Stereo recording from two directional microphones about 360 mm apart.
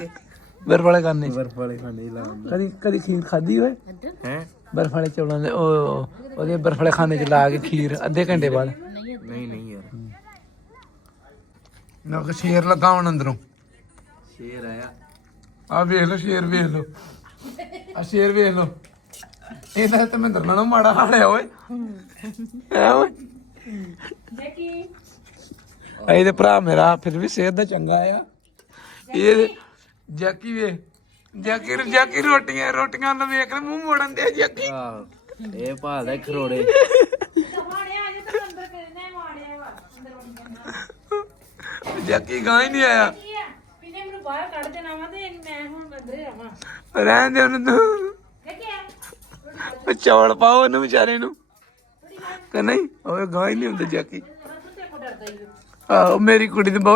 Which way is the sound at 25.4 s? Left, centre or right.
Centre.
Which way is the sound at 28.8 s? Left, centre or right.
Centre.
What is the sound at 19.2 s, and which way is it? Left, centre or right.
Dishes, centre.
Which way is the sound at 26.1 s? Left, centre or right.
Centre.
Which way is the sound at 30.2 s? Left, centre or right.
Centre.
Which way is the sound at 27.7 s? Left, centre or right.
Centre.